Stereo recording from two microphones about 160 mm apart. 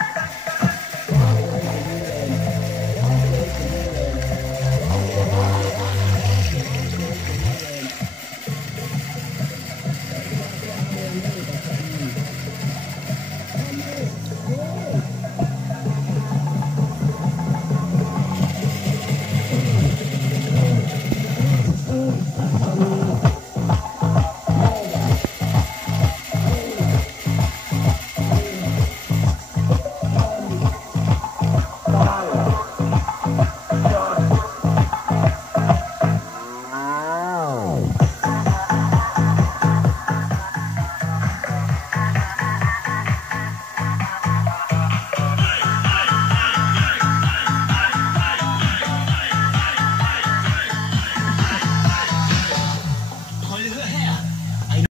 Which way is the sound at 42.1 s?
5° left (ahead or behind).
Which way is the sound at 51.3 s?
Centre (ahead or behind).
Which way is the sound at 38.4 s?
20° right (ahead or behind).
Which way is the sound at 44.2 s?
15° left (ahead or behind).